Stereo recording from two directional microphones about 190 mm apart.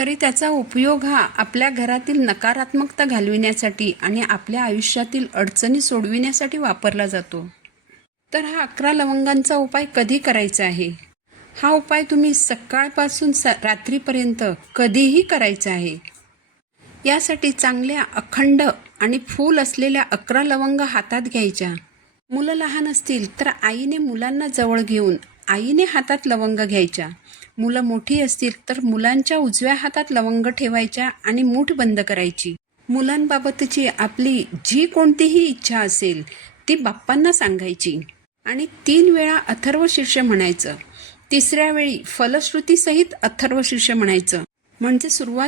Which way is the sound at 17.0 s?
45° right (ahead or behind).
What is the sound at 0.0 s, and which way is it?
A woman's voice, 40° right (ahead or behind).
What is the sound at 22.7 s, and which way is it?
Speech, 40° right (ahead or behind).